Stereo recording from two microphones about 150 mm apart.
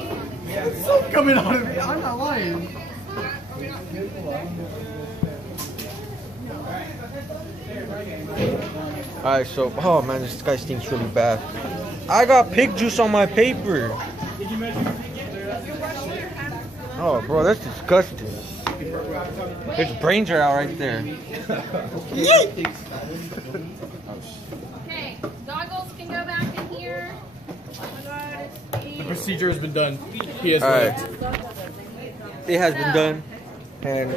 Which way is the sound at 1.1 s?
45° left (ahead or behind).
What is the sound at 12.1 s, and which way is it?
A man's voice, centre (ahead or behind).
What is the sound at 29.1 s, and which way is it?
Speech, 35° left (ahead or behind).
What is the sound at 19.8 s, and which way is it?
Speech, centre (ahead or behind).